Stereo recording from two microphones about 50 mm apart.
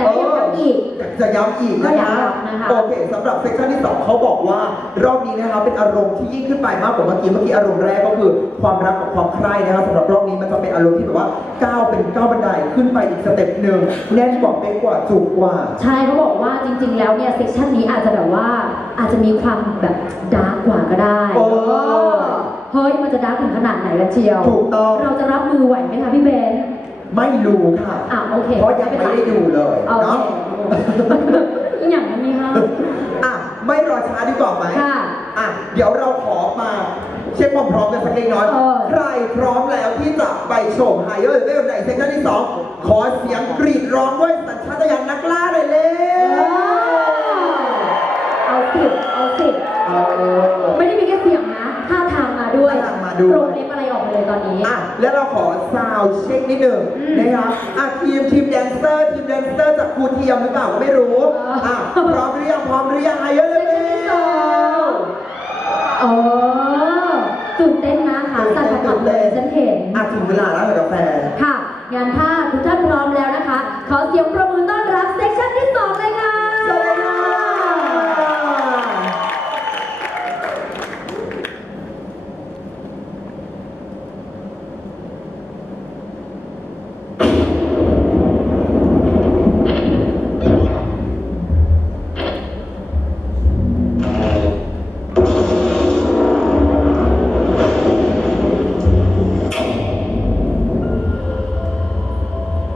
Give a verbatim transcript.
อีกจะย้ำอีกนะคะโอเคสำหรับเซสชั่นที่สองเขาบอกว่ารอบนี้นะคะเป็นอารมณ์ที่ยิ่งขึ้นไปมากกว่าเมื่อกี้เมื่อกี้อารมณ์แรกก็คือความรักกับความใคร่นะคะสำหรับรอบนี้มันจะเป็นอารมณ์ที่แบบว่าก้าวเป็นก้าวบันไดขึ้นไปอีกสเต็ปหนึ่งแน่นกว่าเป๊ะกว่าจุกกว่าใช่เขาบอกว่าจริงๆแล้วเนี่ยเซสชั่นนี้อาจจะแบบว่าอาจจะมีความแบบดาร์กกว่าก็ได้เฮ้ยมันจะดาร์กถึงขนาดไหนละเชียวถูกต้องเราจะรับมือไหวไหมคะพี่เบนไม่รู้ค่ะอ่ะโอเคเพราะยังไม่ได้ดูเลยเนาะอย่างนี้ค่ะอ่ะไม่รอช้าดีกว่าไหมค่ะอ่ะเดี๋ยวเราขอมาเช็คความพร้อมกันสักเล็กน้อยใครพร้อมแล้วที่จะไปชมไฮเออร์เลเวลในเซสชั่นที่สองขอเสียงกรีดร้องด้วยสัญชาตญาณนักล่าเลยเร็วเอาสิเอาสิไม่ได้มีแค่เสียงนะท่าทางมาด้วยโปรเล็บอะไรออกเลยตอนนี้อ่ะแล้วเราขอซาวเช็คนิดหนึ่งนะครับอ่ะทีมทีมแดนเซอร์ทีมแดนเซอร์จากครูเทียมหรือเปล่าก็ไม่รู้อ่ะพร้อมหรือยังพร้อมหรือยังไฮเออร์เลเวลอ๋อตื่นเต้นนะค่ะสั่นกระตุกเลยฉันเห็นอ่ะถึงเวลาแล้วกาแฟค่ะงานถ้าทุกท่านพร้อมแล้วนะคะขอเสียงประมือต้อนรับเซสชั่นที่สองเลยค่ะสวัสดีค่ะ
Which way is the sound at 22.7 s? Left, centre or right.
Centre.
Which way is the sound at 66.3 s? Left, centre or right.
Centre.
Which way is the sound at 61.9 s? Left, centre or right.
Centre.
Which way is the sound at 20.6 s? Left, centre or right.
Centre.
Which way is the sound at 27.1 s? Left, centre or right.
Centre.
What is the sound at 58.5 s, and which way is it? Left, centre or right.
A woman's voice, centre.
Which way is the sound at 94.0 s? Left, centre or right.
Centre.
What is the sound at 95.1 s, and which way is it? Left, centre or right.
Music, centre.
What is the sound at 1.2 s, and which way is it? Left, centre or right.
A man's voice, centre.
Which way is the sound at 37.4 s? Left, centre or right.
Centre.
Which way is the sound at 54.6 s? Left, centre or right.
Centre.